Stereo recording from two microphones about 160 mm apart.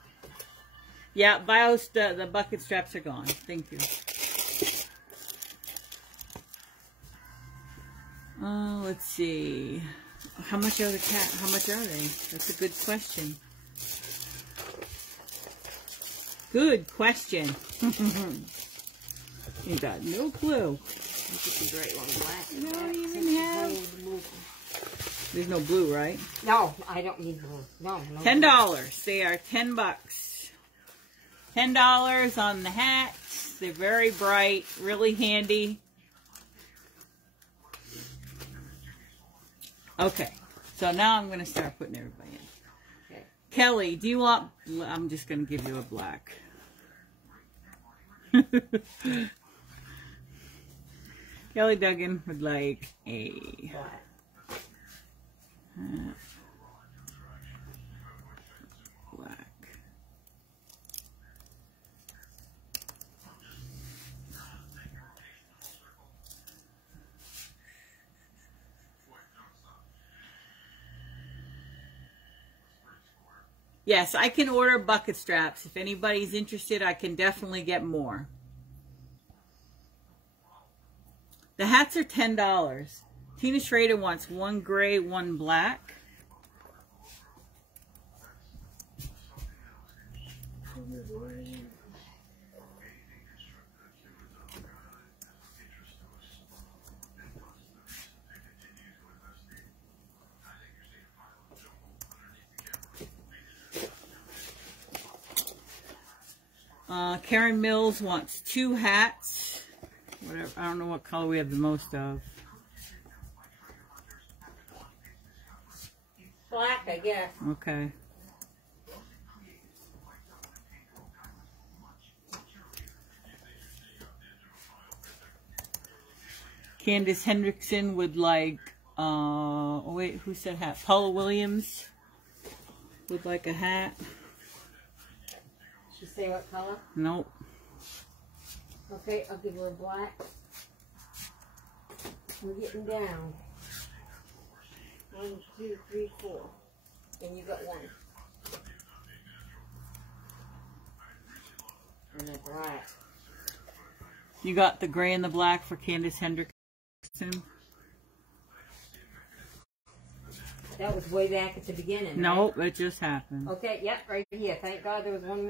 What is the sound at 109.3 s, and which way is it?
Whispering, 35° right (ahead or behind).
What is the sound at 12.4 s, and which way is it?
Speech, 20° right (ahead or behind).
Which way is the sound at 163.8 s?
15° left (ahead or behind).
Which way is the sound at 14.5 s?
35° right (ahead or behind).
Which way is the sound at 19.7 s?
60° right (ahead or behind).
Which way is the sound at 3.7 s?
50° right (ahead or behind).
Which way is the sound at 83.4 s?
Centre (ahead or behind).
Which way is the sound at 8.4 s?
Centre (ahead or behind).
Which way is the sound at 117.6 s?
10° right (ahead or behind).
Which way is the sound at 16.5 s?
10° right (ahead or behind).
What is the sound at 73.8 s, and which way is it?
Speech, centre (ahead or behind).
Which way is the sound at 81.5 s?
Centre (ahead or behind).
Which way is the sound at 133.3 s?
10° right (ahead or behind).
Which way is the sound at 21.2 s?
45° right (ahead or behind).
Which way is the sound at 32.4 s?
Centre (ahead or behind).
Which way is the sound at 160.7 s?
15° left (ahead or behind).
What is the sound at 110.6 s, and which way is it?
Speech, 5° right (ahead or behind).